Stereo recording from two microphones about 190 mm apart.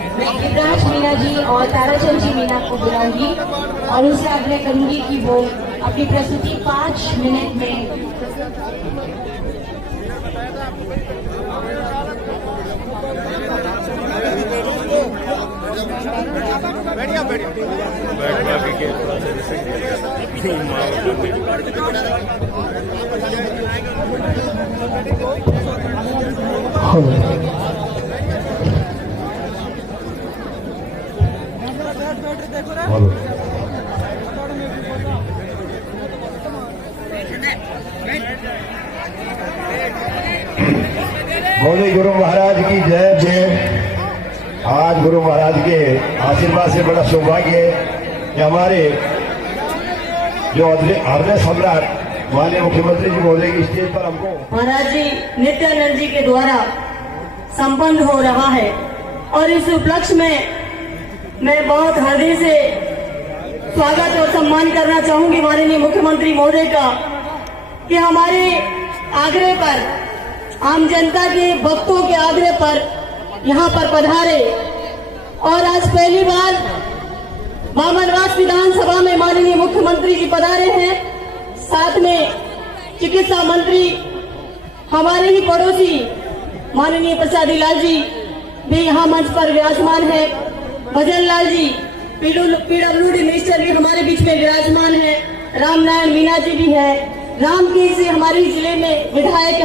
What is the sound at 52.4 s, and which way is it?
A man's voice, 15° right (ahead or behind).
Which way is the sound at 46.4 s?
15° right (ahead or behind).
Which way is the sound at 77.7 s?
Centre (ahead or behind).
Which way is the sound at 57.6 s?
25° right (ahead or behind).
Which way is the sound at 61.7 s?
10° right (ahead or behind).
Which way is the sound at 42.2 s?
15° right (ahead or behind).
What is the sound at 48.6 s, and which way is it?
A man's voice, 35° right (ahead or behind).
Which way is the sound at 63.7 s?
25° right (ahead or behind).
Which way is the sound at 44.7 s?
15° right (ahead or behind).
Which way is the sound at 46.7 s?
35° right (ahead or behind).